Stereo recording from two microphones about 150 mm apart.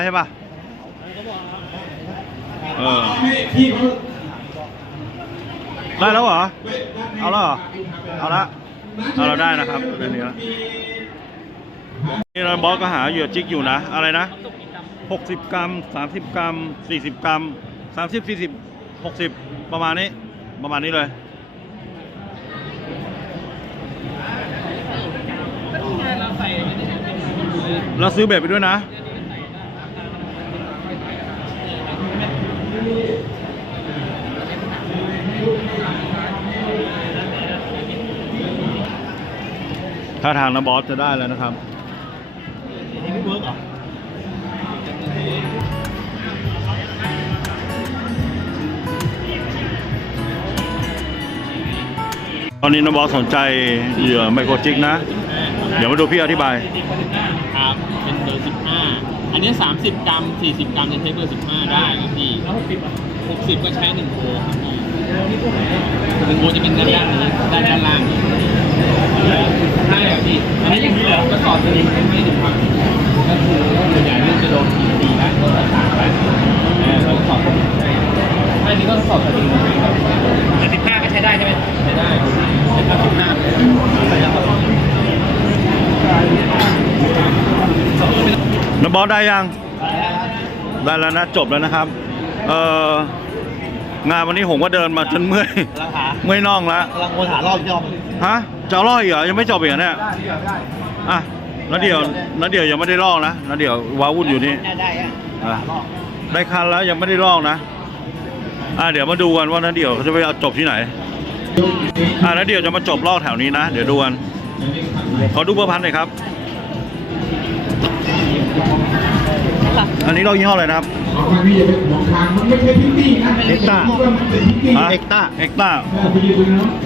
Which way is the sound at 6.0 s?
10° right (ahead or behind).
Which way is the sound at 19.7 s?
Centre (ahead or behind).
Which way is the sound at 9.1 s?
10° right (ahead or behind).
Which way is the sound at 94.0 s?
5° right (ahead or behind).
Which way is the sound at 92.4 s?
5° right (ahead or behind).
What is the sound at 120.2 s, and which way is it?
Speech, 25° right (ahead or behind).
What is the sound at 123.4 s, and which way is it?
Speech, 55° right (ahead or behind).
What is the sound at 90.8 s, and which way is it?
Speech, 15° right (ahead or behind).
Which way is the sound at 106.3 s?
25° right (ahead or behind).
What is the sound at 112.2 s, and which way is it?
Speech, centre (ahead or behind).